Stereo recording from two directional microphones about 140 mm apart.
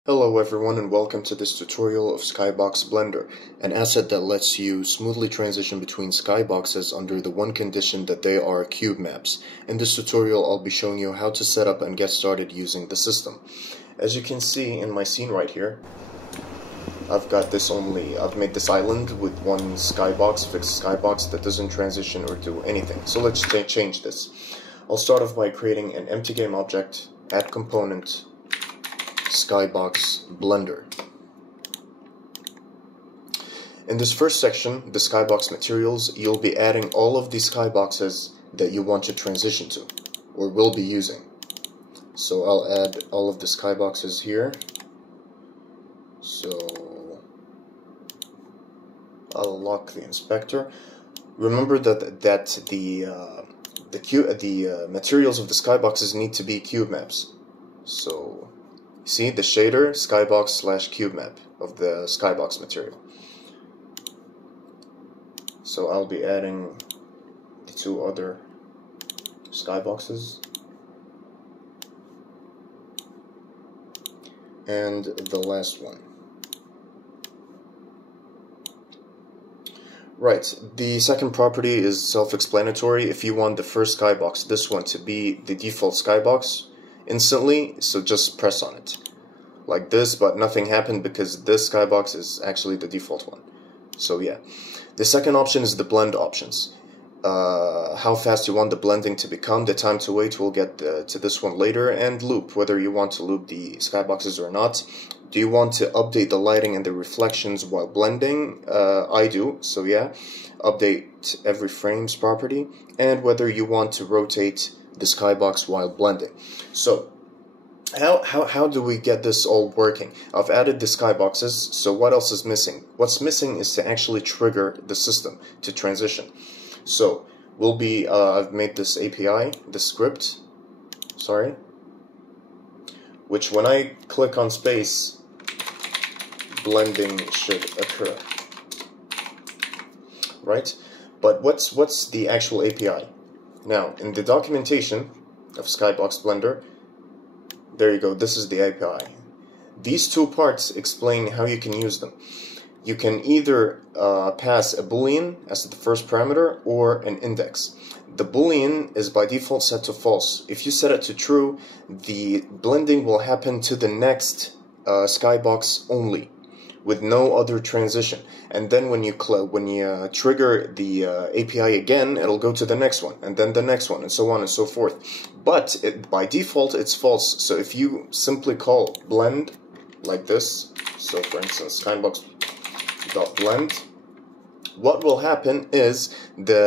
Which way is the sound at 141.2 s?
25° right (ahead or behind).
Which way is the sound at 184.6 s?
25° right (ahead or behind).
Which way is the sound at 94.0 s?
25° right (ahead or behind).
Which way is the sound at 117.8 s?
25° right (ahead or behind).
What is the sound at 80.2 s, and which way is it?
Speech, 30° right (ahead or behind).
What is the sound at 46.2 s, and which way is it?
Computer keyboard, 25° right (ahead or behind).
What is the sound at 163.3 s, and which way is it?
Speech, 30° right (ahead or behind).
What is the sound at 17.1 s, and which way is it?
Speech, 25° right (ahead or behind).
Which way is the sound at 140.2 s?
25° right (ahead or behind).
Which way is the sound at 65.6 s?
25° right (ahead or behind).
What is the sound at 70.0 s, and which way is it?
Speech, 20° right (ahead or behind).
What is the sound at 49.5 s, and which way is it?
Speech, 25° right (ahead or behind).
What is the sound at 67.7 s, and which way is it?
Speech, 25° right (ahead or behind).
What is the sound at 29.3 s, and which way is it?
Speech, 30° right (ahead or behind).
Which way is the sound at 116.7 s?
25° right (ahead or behind).